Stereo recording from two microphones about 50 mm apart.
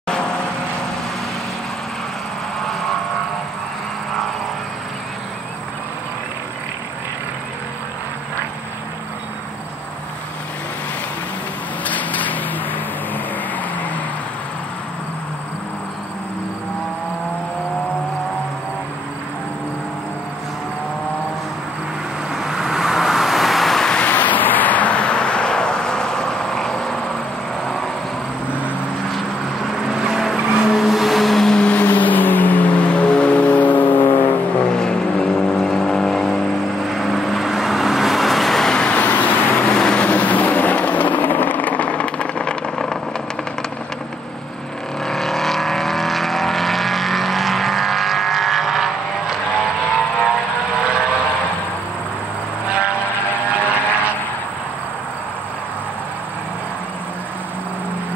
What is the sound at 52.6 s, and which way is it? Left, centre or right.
Vehicle, right.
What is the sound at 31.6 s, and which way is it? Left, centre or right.
Vehicle, left.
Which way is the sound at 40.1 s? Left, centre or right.
Left.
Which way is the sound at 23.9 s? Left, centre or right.
Left.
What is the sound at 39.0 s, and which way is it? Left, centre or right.
Vehicle, left.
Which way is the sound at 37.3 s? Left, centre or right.
Centre.